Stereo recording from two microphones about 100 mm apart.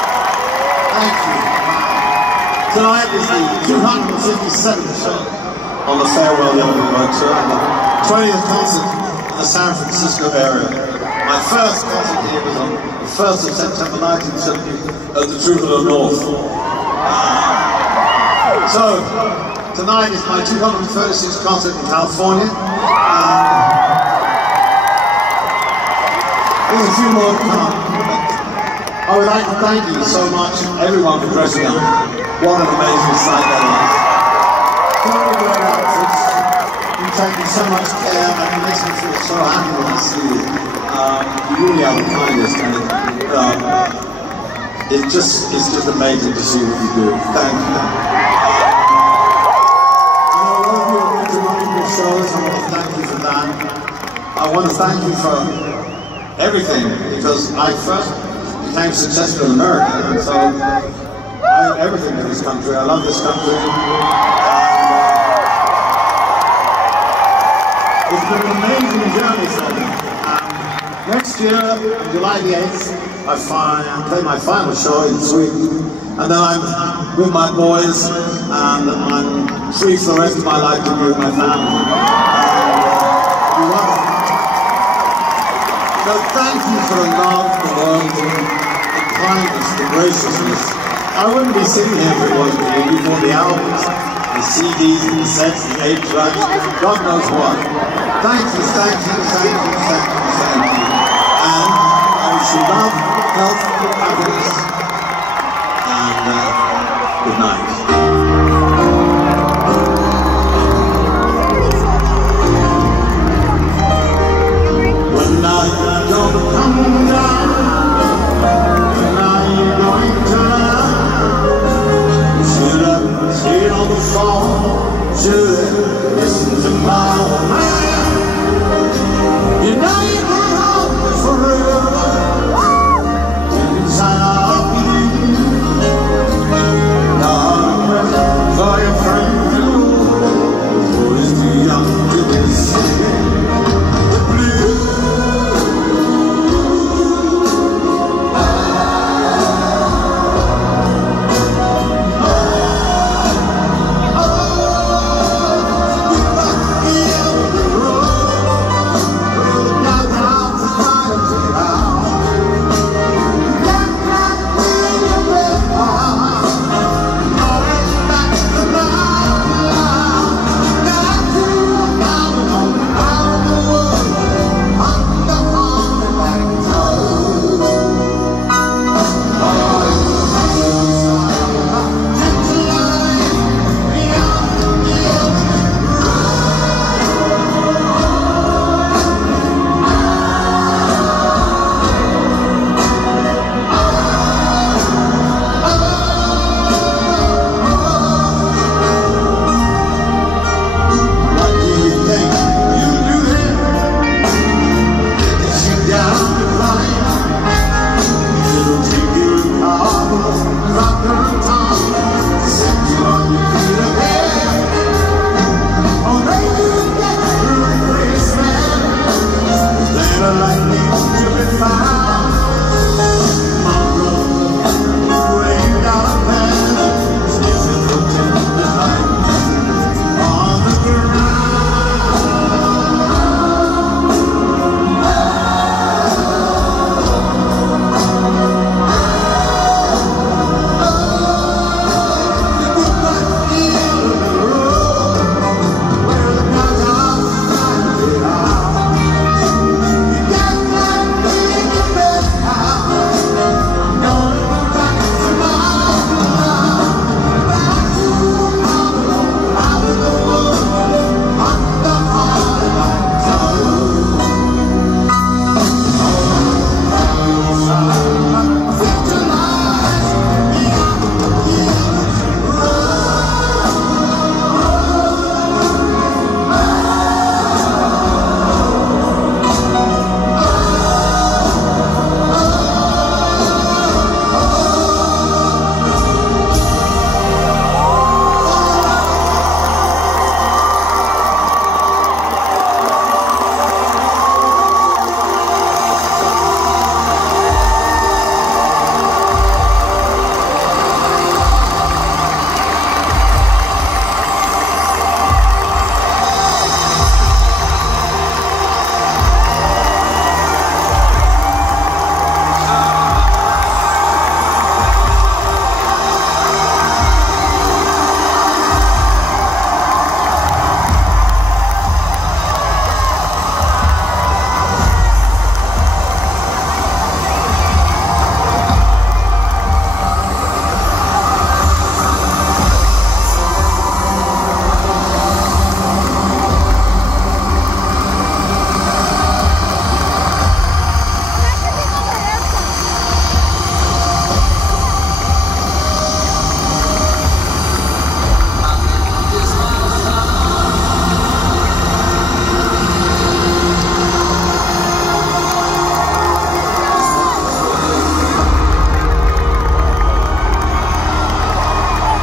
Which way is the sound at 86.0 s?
20° right (ahead or behind).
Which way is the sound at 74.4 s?
15° right (ahead or behind).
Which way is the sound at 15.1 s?
15° right (ahead or behind).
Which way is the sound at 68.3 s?
20° right (ahead or behind).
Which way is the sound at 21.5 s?
15° right (ahead or behind).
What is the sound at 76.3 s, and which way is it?
Speech, 15° right (ahead or behind).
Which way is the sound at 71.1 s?
20° right (ahead or behind).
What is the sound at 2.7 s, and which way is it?
A man's voice, 15° right (ahead or behind).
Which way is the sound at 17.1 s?
15° right (ahead or behind).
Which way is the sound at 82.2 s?
10° right (ahead or behind).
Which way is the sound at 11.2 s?
15° right (ahead or behind).